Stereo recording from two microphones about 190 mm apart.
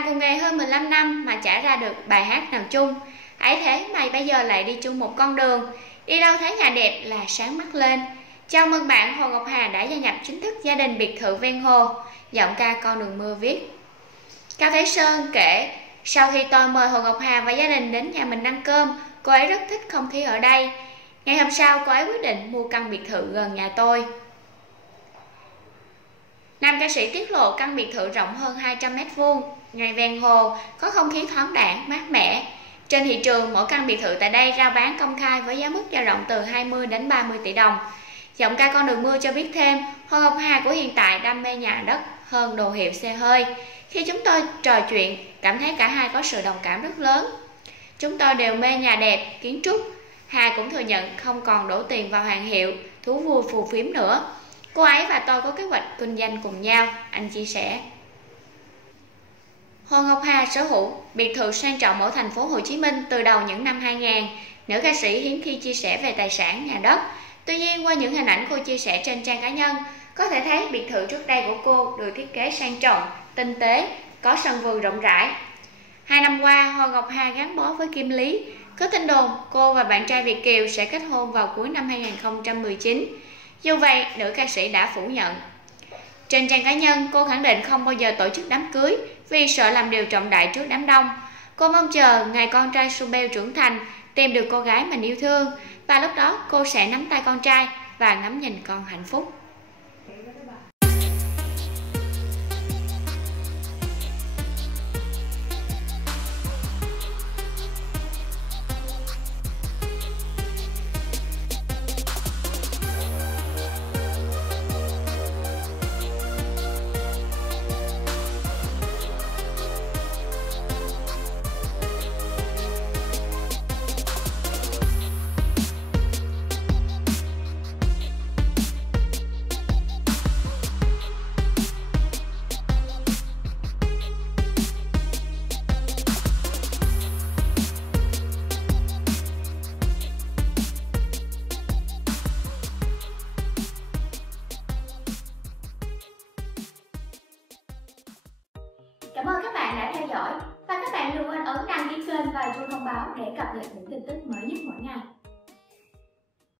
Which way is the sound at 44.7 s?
55° right (ahead or behind).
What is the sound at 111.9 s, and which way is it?
Music, centre (ahead or behind).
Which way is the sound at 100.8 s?
Centre (ahead or behind).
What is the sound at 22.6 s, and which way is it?
A woman's voice, 55° right (ahead or behind).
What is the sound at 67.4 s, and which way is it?
A woman's voice, 60° right (ahead or behind).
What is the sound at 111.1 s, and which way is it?
Music, centre (ahead or behind).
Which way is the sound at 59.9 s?
60° right (ahead or behind).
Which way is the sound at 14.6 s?
60° right (ahead or behind).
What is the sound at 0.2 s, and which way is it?
A woman's voice, 60° right (ahead or behind).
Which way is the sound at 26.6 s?
55° right (ahead or behind).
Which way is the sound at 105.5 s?
Centre (ahead or behind).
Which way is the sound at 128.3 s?
Centre (ahead or behind).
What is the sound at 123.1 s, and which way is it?
Music, centre (ahead or behind).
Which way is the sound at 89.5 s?
55° right (ahead or behind).